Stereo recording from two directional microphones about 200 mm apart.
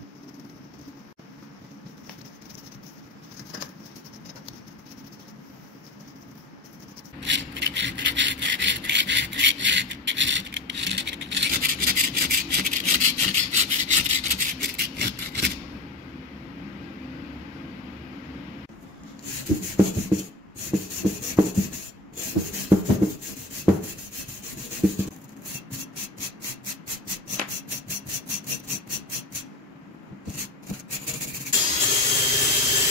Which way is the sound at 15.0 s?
50° right (ahead or behind).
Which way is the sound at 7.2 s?
60° right (ahead or behind).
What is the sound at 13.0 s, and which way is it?
Rub, 35° right (ahead or behind).